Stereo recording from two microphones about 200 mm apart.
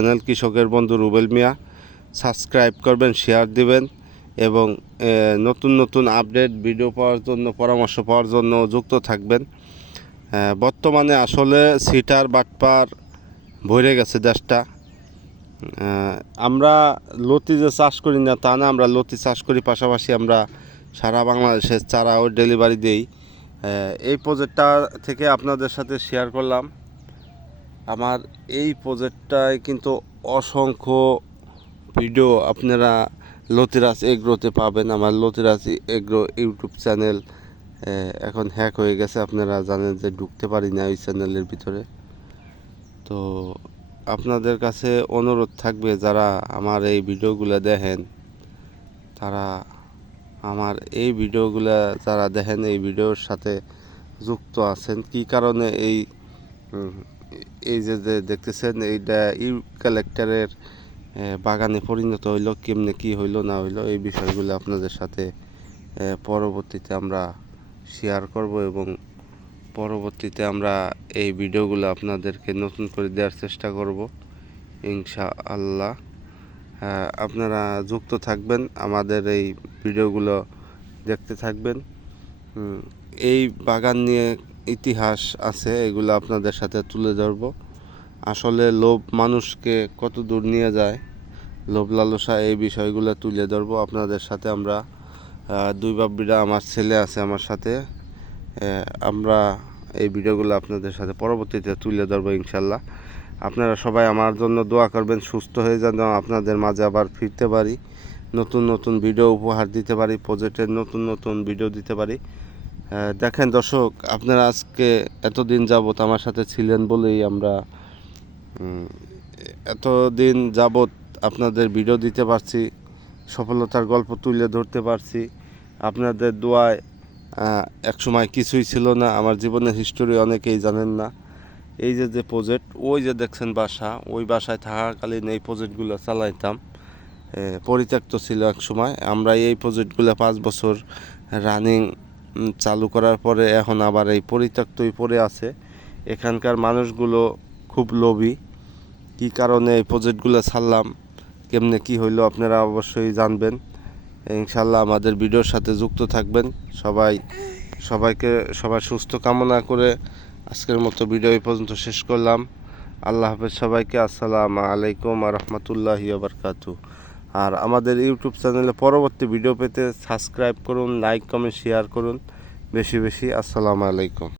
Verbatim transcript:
Channel কৃষকের বন্ধু রুবেল মিয়া, subscribe করবেন, শেয়ার দিবেন এবং নতুন নতুন আপডেট ভিডিও পাওয়ার জন্য, পরামর্শ পাওয়ার জন্য যুক্ত থাকবেন। বর্তমানে আসলে সিটার বাটপার ভরে গেছে দেশটা। আমরা লতি যে চাষ করি না তা না, আমরা লতি চাষ করি, পাশাপাশি আমরা সারা বাংলাদেশের চারাও ডেলিভারি দেই। এই প্রজেক্টটা থেকে আপনাদের সাথে শেয়ার করলাম। আমার এই প্রজেক্টটায় কিন্তু অসংখ্য ভিডিও আপনারা লতিরাজ এগ্রোতে পাবেন। আমার লতিরাজ এগ্রো ইউটিউব চ্যানেল এখন হ্যাক হয়ে গেছে, আপনারা জানেন যে ঢুকতে পারি না ওই চ্যানেলের ভিতরে। তো আপনাদের কাছে অনুরোধ থাকবে, যারা আমার এই ভিডিওগুলো দেখেন তারা আমার এই ভিডিওগুলো যারা দেখেন এই ভিডিওর সাথে যুক্ত আছেন। কি কারণে এই এই যে দেখতেছেন এইটা ইউ কালেক্টরের বাগানে পরিণত হইল, কেমনে কি হইল না হইল, এই বিষয়গুলো আপনাদের সাথে পরবর্তীতে আমরা শেয়ার করব এবং পরবর্তীতে আমরা এই ভিডিওগুলো আপনাদেরকে নতুন করে দেওয়ার চেষ্টা করব ইনশাআল্লাহ। আপনারা যুক্ত থাকবেন, আমাদের এই ভিডিওগুলো দেখতে থাকবেন। এই বাগান নিয়ে ইতিহাস আছে, এগুলো আপনাদের সাথে তুলে ধরব। আসলে লোভ মানুষকে কত দূর নিয়ে যায়, লোভ লালসা, এই বিষয়গুলো তুলে ধরব আপনাদের সাথে। আমরা দুই বাব্বিরা, আমার ছেলে আছে আমার সাথে, আমরা এই ভিডিওগুলো আপনাদের সাথে পরবর্তীতে তুলে ধরবো ইনশাল্লাহ। আপনারা সবাই আমার জন্য দোয়া করবেন, সুস্থ হয়ে যেন আপনাদের মাঝে আবার ফিরতে পারি, নতুন নতুন ভিডিও উপহার দিতে পারি, প্রজেক্টের নতুন নতুন ভিডিও দিতে পারি। দেখেন দর্শক, আপনারা আজকে এতদিন যাবত আমার সাথে ছিলেন বলেই আমরা এতদিন যাবত আপনাদের ভিডিও দিতে পারছি, সফলতার গল্প তুলে ধরতে পারছি। আপনাদের দোয়ায় এক সময় কিছুই ছিল না, আমার জীবনের হিস্টোরি অনেকেই জানেন না। এই যে যে প্রজেক্ট, ওই যে দেখছেন বাসা, ওই বাসায় থাকাকালীন এই প্রজেক্টগুলো চালাইতাম, পরিত্যক্ত ছিল এক সময়। আমরা এই প্রজেক্টগুলো পাঁচ বছর রানিং চালু করার পরে এখন আবার এই পরিত্যক্তই পড়ে আছে। এখানকার মানুষগুলো খুব লোভী। কি কারণে এই প্রজেক্টগুলো ছাড়লাম, কেমনে কি হইলো, আপনারা অবশ্যই জানবেন ইনশাল্লাহ। আমাদের ভিডিওর সাথে যুক্ত থাকবেন সবাই। সবাইকে সবাই সুস্থ কামনা করে আজকের মতো ভিডিও এই পর্যন্ত শেষ করলাম। আল্লাহ হাফেজ সবাইকে। আসসালামু আলাইকুম ওয়া রাহমাতুল্লাহি ওয়া বারাকাতুহু। আর আমাদের ইউটিউব চ্যানেলে পরবর্তী ভিডিও পেতে সাবস্ক্রাইব করুন, লাইক কমেন্ট শেয়ার করুন বেশি বেশি। আসসালামু আলাইকুম।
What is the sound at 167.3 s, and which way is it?
Speech, 15° right (ahead or behind).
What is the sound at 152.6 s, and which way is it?
Speech, 10° right (ahead or behind).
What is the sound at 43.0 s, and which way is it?
Speech, 30° right (ahead or behind).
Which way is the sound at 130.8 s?
15° right (ahead or behind).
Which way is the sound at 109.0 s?
30° right (ahead or behind).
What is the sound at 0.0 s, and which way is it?
Speech, 35° right (ahead or behind).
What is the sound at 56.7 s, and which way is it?
Speech, 15° right (ahead or behind).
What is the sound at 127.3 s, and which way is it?
Speech, 25° right (ahead or behind).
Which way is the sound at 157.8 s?
20° right (ahead or behind).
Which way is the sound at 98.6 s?
30° right (ahead or behind).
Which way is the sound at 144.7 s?
15° right (ahead or behind).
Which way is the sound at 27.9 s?
20° right (ahead or behind).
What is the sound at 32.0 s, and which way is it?
Speech, 35° right (ahead or behind).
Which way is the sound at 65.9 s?
25° right (ahead or behind).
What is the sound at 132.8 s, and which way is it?
Speech, centre (ahead or behind).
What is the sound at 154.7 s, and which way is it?
Speech, 25° right (ahead or behind).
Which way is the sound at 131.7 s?
10° left (ahead or behind).